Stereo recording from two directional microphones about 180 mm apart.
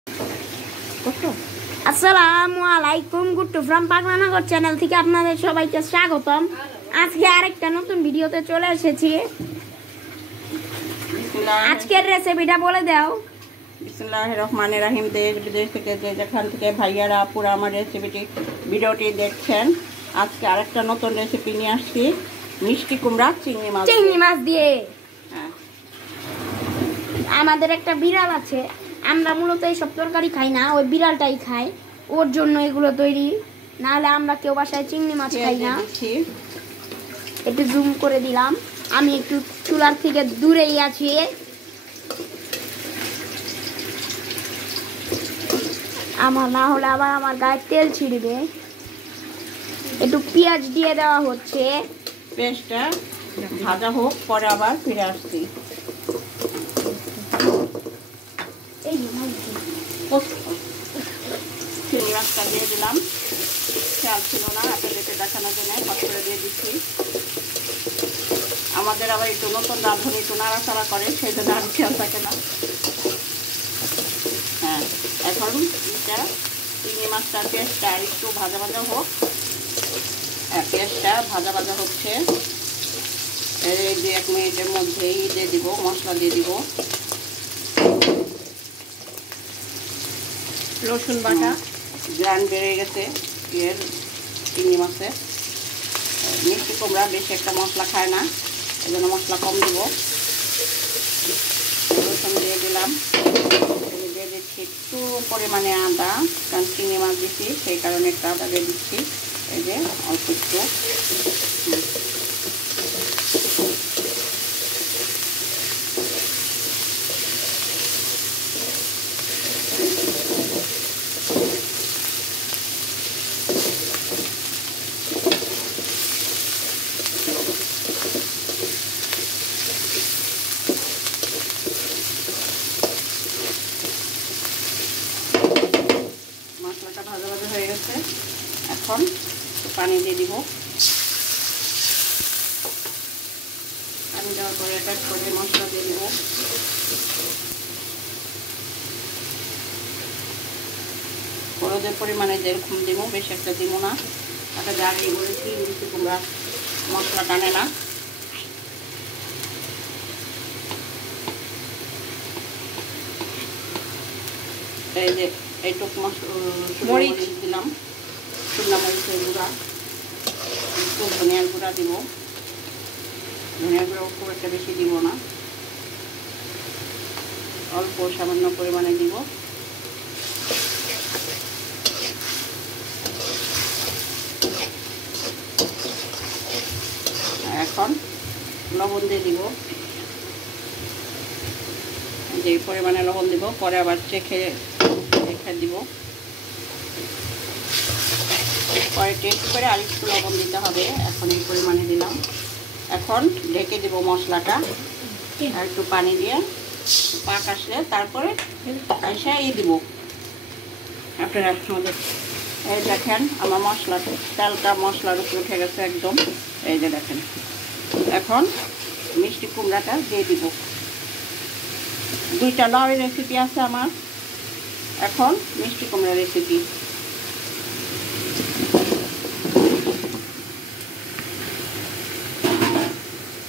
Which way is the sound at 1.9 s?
10° right (ahead or behind).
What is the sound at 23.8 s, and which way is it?
A woman's voice, 15° right (ahead or behind).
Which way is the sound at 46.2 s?
10° right (ahead or behind).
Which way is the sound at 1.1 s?
10° left (ahead or behind).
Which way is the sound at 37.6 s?
15° right (ahead or behind).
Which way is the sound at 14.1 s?
20° left (ahead or behind).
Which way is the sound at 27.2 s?
20° right (ahead or behind).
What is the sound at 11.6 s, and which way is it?
A woman's voice, 10° right (ahead or behind).